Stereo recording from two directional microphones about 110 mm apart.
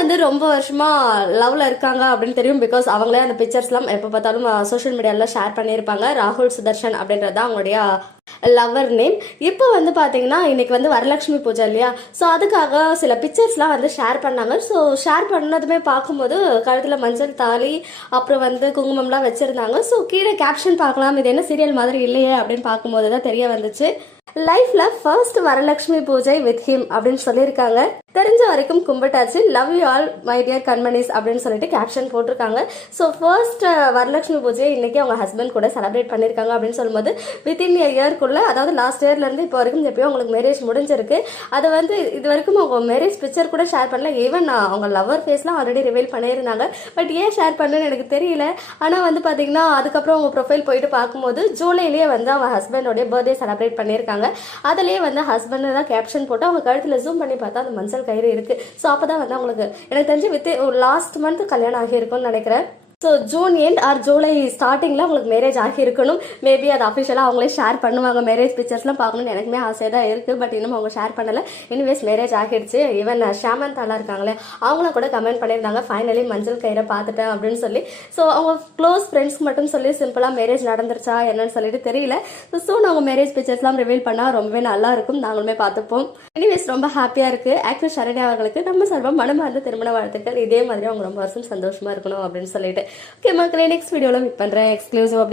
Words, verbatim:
வந்து ரொம்ப வருஷமா லவ்ல இருக்காங்க அப்படின்னு தெரியும். பிகாஸ் அவங்களே அந்த பிக்சர்ஸ்லாம் எப்போ பார்த்தாலும் சோஷியல் மீடியால ஷேர் பண்ணியிருப்பாங்க. ராகுல் சுதர்ஷன் அப்படின்றது அவங்களுடைய லவர் நேம். இப்போ வந்து பார்த்தீங்கன்னா இன்னைக்கு வந்து வரலட்சுமி பூஜை இல்லையா, ஸோ அதுக்காக சில பிக்சர்ஸ்லாம் வந்து ஷேர் பண்ணாங்க. ஸோ ஷேர் பண்ணதுமே பார்க்கும்போது கழுத்தில் மஞ்சள் தாலி அப்புறம் வந்து குங்குமம்லாம் வச்சுருந்தாங்க. ஸோ கீழே கேப்ஷன் பார்க்கலாம், இது என்ன சீரியல் மாதிரி இல்லையே அப்படின்னு பார்க்கும்போது தான் தெரிய வந்துச்சு. லைஃப்ல ஃபர்ஸ்ட் வரலட்சுமி பூஜை வித் ஹிம் அப்படின்னு சொல்லியிருக்காங்க. தெரிஞ்ச வரைக்கும் கும்பிட்டாச்சு, love you all my dear கண்மணிஸ் அப்படின்னு சொல்லிட்டு கேப்ஷன் போட்டிருக்காங்க. ஸோ ஃபர்ஸ்ட் வரலட்சுமி பூஜையை இன்னைக்கு அவங்க ஹஸ்பண்ட் கூட செலிப்ரேட் பண்ணியிருக்காங்க அப்படின்னு சொல்லும்போது வித்தின் இயர்க்குள்ள, அதாவது லாஸ்ட் இயர்ல இருந்து இப்போ வரைக்கும் எப்பயும் அவங்களுக்கு மேரேஜ் முடிஞ்சிருக்கு. அதை வந்து இது வரைக்கும் அவங்க மேரேஜ் பிக்சர் கூட ஷேர் பண்ணல. ஈவன் அவங்க லவர் ஃபேஸ்லாம் ஆல்ரெடி ரிவீல் பண்ணியிருந்தாங்க. பட் ஏன் ஷேர் பண்ணுன்னு எனக்கு தெரியல. ஆனால் வந்து பார்த்தீங்கன்னா அதுக்கப்புறம் அவங்க ப்ரொஃபைல் போயிட்டு பார்க்கும்போது ஜூலைலேயே வந்து அவங்க ஹஸ்பண்டோடைய பர்த்டே செலிப்ரேட் பண்ணியிருக்காங்க. அதுலயே வந்து ஹஸ்பண்ட் தான் கேப்ஷன் போட்டு அவங்க கழுத்துல ஜூம் பண்ணி பார்த்தா அந்த மஞ்சள் கயிறு இருக்கு. ஸோ அப்பதான் வந்து அவங்களுக்கு எனக்கு தெரிஞ்சு வித் லாஸ்ட் மந்த் கல்யாணம் ஆகி இருக்கும்னு நினைக்கிறேன். So June end R July ஸ்டார்டிங்ல உங்களுக்கு மேரேஜ் ஆகி இருக்கணும். மேபி அது அஃபிஷியலாக அவங்களே ஷேர் பண்ணுவாங்க. மேரேஜ் பிக்சர்ஸ்லாம் பார்க்கணும்னு எனக்குமே ஆசையாக தான் இருக்கு. பட் இன்னும் அவங்க ஷேர் பண்ணல. எனிவேஸ் மேரேஜ் ஆகிடுச்சு. ஈவன் ஷாமந்தாலாம் இருக்காங்களே அவங்களும் கூட கமெண்ட் பண்ணியிருந்தாங்க, ஃபைனலி மஞ்சள் கயிறை பார்த்துட்டேன் அப்படின்னு சொல்லி. ஸோ அவங்க க்ளோஸ் ஃப்ரெண்ட்ஸ்க்கு மட்டும் சொல்லி சிம்பிளாக மேரேஜ் நடந்துருச்சா என்னன்னு சொல்லிட்டு தெரியல. ஸோ அவங்க மேரேஜ் பிக்சர்ஸ்லாம் ரிவீல் பண்ணால் ரொம்பவே நல்லா இருக்கும், நாங்களுமே பார்த்துப்போம். எனிவேஸ் ரொம்ப ஹாப்பியாக இருக்கு. ஆக்டர் ஷரண்யா அவர்களுக்கு நம்ம சார்பாக மனமார்ந்த திருமண வாழ்த்துக்கள். இதே மாதிரி அவங்க ரொம்ப வருஷம் சந்தோஷமா இருக்கணும் அப்படின்னு சொல்லிட்டு. ஓகே மக்களே, நெக்ஸ்ட் வீடியோல மீட் பண்றேன் எக்ஸ்க்ளூசிவ்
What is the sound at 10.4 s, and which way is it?
A woman's voice, 25° left (ahead or behind).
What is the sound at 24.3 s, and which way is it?
A woman's voice, 20° left (ahead or behind).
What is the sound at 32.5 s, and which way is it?
A woman's voice, 5° left (ahead or behind).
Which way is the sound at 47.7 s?
5° left (ahead or behind).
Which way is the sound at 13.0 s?
25° left (ahead or behind).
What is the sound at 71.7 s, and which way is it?
A woman's voice, 20° left (ahead or behind).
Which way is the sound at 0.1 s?
20° left (ahead or behind).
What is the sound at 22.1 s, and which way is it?
A woman's voice, 25° left (ahead or behind).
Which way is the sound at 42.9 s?
15° left (ahead or behind).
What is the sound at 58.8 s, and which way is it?
A woman's voice, 10° left (ahead or behind).